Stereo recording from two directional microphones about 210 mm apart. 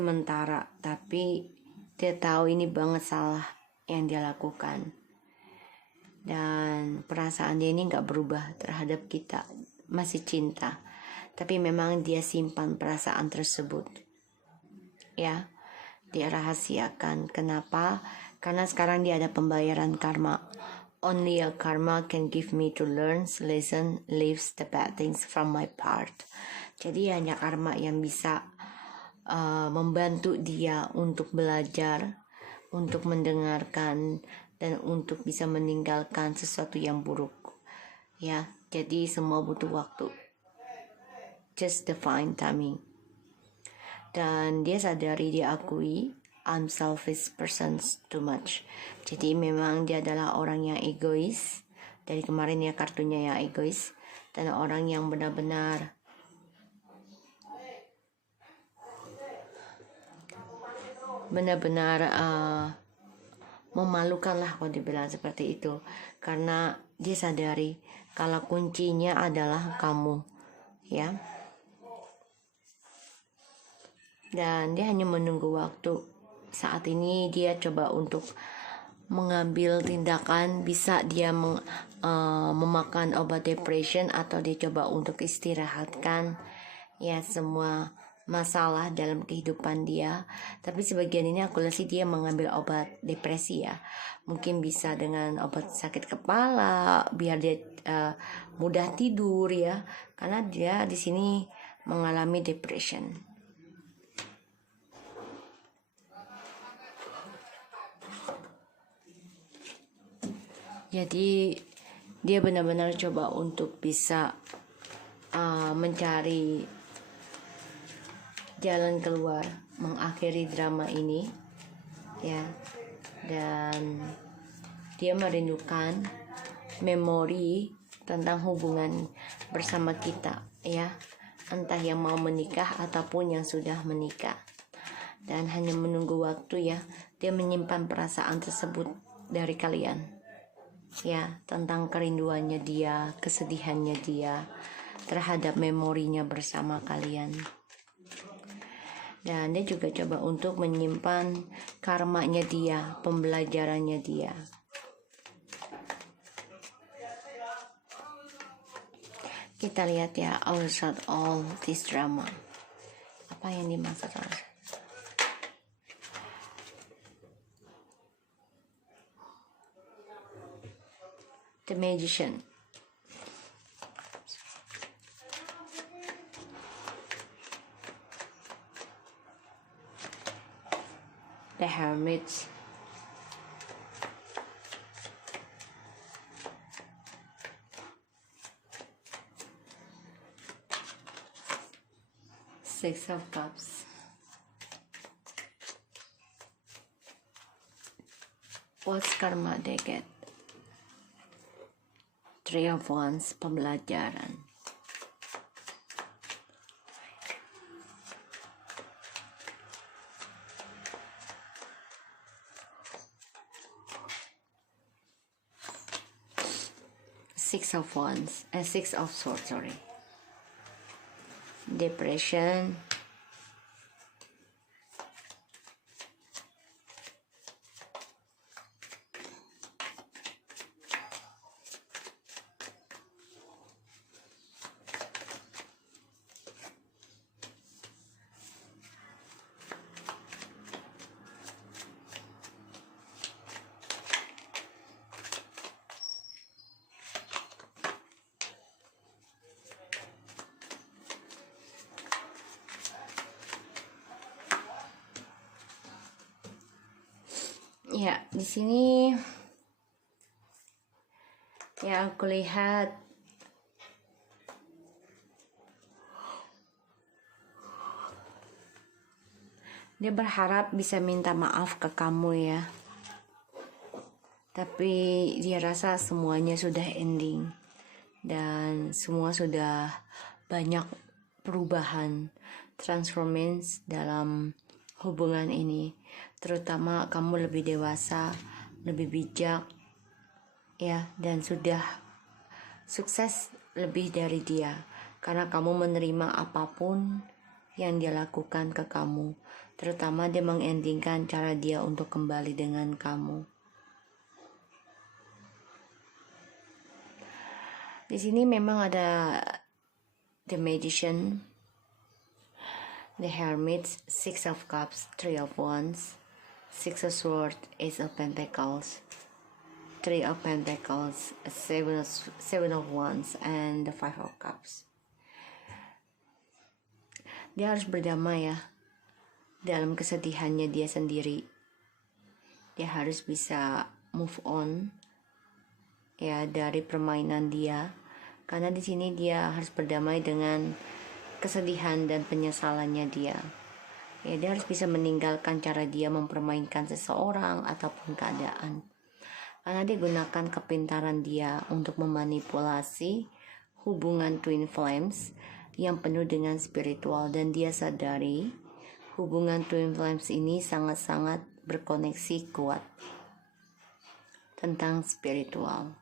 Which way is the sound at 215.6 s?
Centre (ahead or behind).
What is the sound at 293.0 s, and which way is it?
A woman's voice, 45° right (ahead or behind).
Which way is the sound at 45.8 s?
40° right (ahead or behind).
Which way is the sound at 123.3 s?
40° right (ahead or behind).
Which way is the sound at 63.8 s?
50° right (ahead or behind).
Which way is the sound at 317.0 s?
40° right (ahead or behind).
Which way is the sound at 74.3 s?
40° right (ahead or behind).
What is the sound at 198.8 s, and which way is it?
Speech, 45° right (ahead or behind).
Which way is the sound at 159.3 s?
40° right (ahead or behind).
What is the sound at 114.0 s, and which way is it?
Speech, 45° right (ahead or behind).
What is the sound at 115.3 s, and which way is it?
Speech, 45° right (ahead or behind).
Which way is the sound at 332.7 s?
40° right (ahead or behind).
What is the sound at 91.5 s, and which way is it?
Speech, 45° right (ahead or behind).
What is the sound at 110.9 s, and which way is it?
Speech, 50° right (ahead or behind).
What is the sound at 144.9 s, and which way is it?
A woman's voice, 40° right (ahead or behind).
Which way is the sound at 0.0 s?
45° right (ahead or behind).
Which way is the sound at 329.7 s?
40° right (ahead or behind).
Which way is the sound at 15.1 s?
40° right (ahead or behind).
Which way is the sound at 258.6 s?
45° right (ahead or behind).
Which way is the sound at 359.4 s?
45° right (ahead or behind).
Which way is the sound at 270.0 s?
45° right (ahead or behind).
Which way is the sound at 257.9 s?
45° right (ahead or behind).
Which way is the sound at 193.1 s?
40° right (ahead or behind).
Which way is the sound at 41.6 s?
45° right (ahead or behind).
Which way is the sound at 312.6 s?
30° right (ahead or behind).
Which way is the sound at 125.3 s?
40° right (ahead or behind).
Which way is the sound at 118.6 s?
45° right (ahead or behind).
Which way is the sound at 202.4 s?
40° right (ahead or behind).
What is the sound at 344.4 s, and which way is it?
Speech, 40° right (ahead or behind).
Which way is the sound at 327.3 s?
40° right (ahead or behind).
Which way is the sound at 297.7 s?
40° right (ahead or behind).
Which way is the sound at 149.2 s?
40° right (ahead or behind).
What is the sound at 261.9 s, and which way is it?
A woman's voice, 45° right (ahead or behind).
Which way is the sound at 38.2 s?
45° right (ahead or behind).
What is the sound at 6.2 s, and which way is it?
Speech, 40° right (ahead or behind).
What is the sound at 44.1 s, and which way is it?
A woman's voice, 40° right (ahead or behind).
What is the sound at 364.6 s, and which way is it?
Speech, 40° right (ahead or behind).